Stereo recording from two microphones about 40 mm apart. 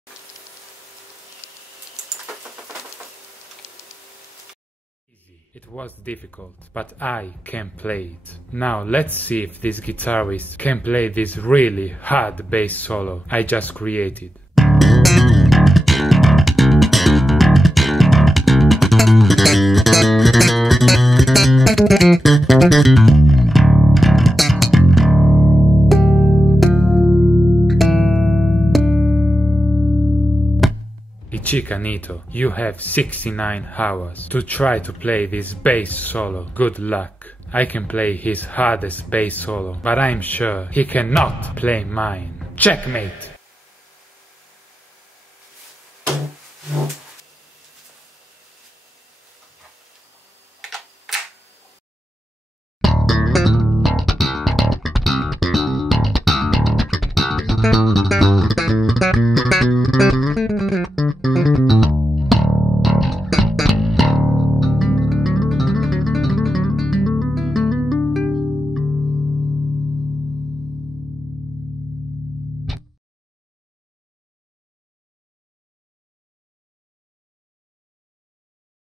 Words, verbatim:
It was difficult, but I can play it. Now let's see if this guitarist can play this really hard bass solo I just created. Chicanito, you have sixty-nine hours to try to play this bass solo. Good luck. I can play his hardest bass solo, but I'm sure he cannot play mine. Checkmate!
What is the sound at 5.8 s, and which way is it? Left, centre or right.
Speech, left.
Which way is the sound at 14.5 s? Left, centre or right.
Centre.